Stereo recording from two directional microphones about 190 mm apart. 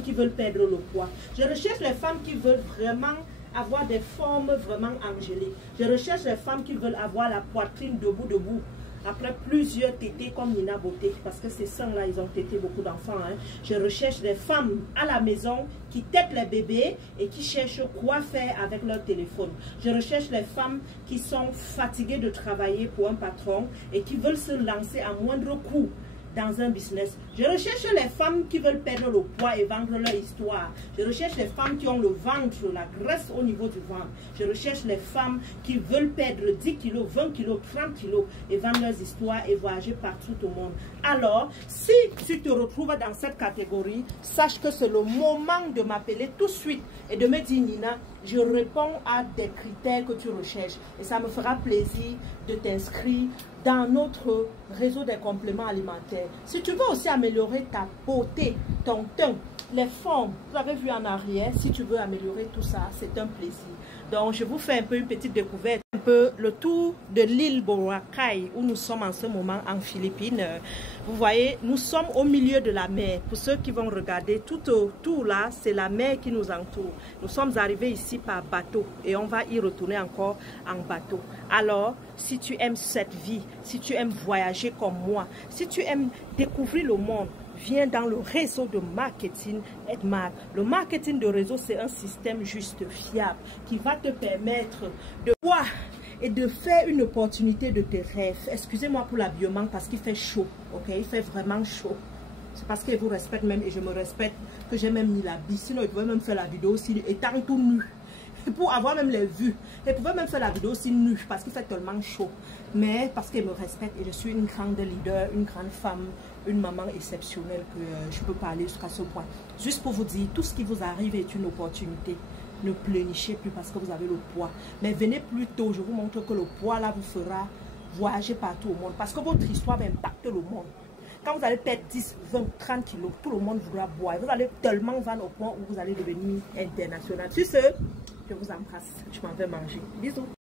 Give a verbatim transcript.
qui veulent perdre le poids. Je recherche les femmes qui veulent vraiment avoir des formes vraiment angéliques. Je recherche les femmes qui veulent avoir la poitrine debout, debout. Après plusieurs tétés comme Nina Beauté, parce que ces seins-là, ils ont tété beaucoup d'enfants. Hein. Je recherche des femmes à la maison qui têtent les bébés et qui cherchent quoi faire avec leur téléphone. Je recherche les femmes qui sont fatiguées de travailler pour un patron et qui veulent se lancer à moindre coût dans un business. Je recherche les femmes qui veulent perdre le poids et vendre leur histoire. Je recherche les femmes qui ont le ventre, la graisse au niveau du ventre. Je recherche les femmes qui veulent perdre dix kilos, vingt kilos, trente kilos et vendre leurs histoires et voyager partout au monde. Alors, si tu te retrouves dans cette catégorie, sache que c'est le moment de m'appeler tout de suite et de me dire, Nina, je réponds à des critères que tu recherches. Et ça me fera plaisir de t'inscrire dans notre réseau des compléments alimentaires. Si tu veux aussi améliorer ta beauté, ton teint, les formes, vous avez vu en arrière, si tu veux améliorer tout ça, c'est un plaisir. Donc, je vous fais un peu une petite découverte, un peu le tour de l'île Boracay, où nous sommes en ce moment en Philippines. Vous voyez, nous sommes au milieu de la mer. Pour ceux qui vont regarder, tout autour là, c'est la mer qui nous entoure. Nous sommes arrivés ici par bateau et on va y retourner encore en bateau. Alors, si tu aimes cette vie, si tu aimes voyager comme moi, si tu aimes découvrir le monde, viens dans le réseau de marketing Edmark. Le marketing de réseau, c'est un système juste fiable qui va te permettre de voir et de faire une opportunité de tes rêves. Excusez-moi pour l'habillement parce qu'il fait chaud, ok? Il fait vraiment chaud. C'est parce qu'il vous respecte même et je me respecte que j'ai même mis l'habit. Sinon, il pouvait même faire la vidéo aussi étant tout nu. Pour avoir même les vues. Il pouvait même faire la vidéo aussi nue parce qu'il fait tellement chaud. Mais parce qu'il me respecte et je suis une grande leader, une grande femme, une maman exceptionnelle que euh, je peux parler jusqu'à ce point. Juste pour vous dire, tout ce qui vous arrive est une opportunité. Ne pleurnichez plus parce que vous avez le poids. Mais venez plus tôt, je vous montre que le poids là vous fera voyager partout au monde. Parce que votre histoire va impacter le monde. Quand vous allez perdre dix, vingt, trente kilos, tout le monde voudra boire. Vous allez tellement vendre au point où vous allez devenir international. Sur ce, je vous embrasse. Je m'en vais manger. Bisous.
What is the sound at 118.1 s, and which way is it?
A man's voice, 15° left (ahead or behind).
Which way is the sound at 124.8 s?
15° left (ahead or behind).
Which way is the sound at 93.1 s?
15° right (ahead or behind).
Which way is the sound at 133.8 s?
15° left (ahead or behind).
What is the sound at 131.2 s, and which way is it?
A man's voice, 15° left (ahead or behind).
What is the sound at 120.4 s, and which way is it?
A man's voice, 15° left (ahead or behind).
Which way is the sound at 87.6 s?
10° left (ahead or behind).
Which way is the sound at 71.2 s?
Centre (ahead or behind).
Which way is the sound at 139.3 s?
10° left (ahead or behind).